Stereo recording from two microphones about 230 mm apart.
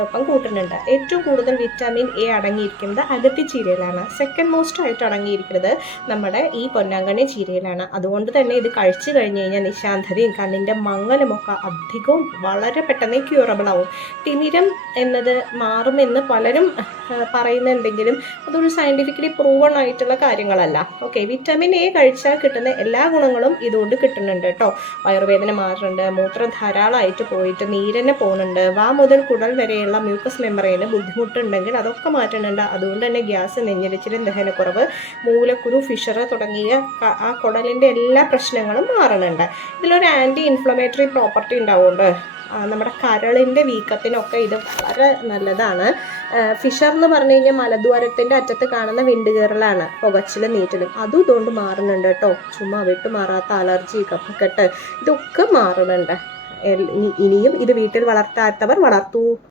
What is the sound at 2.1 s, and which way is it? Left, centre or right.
A woman's voice, left.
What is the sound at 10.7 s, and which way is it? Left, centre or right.
A woman's voice, left.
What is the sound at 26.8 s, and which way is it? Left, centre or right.
Speech, left.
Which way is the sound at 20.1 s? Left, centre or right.
Left.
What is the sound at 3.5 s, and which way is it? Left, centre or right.
A woman's voice, left.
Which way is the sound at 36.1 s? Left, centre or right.
Left.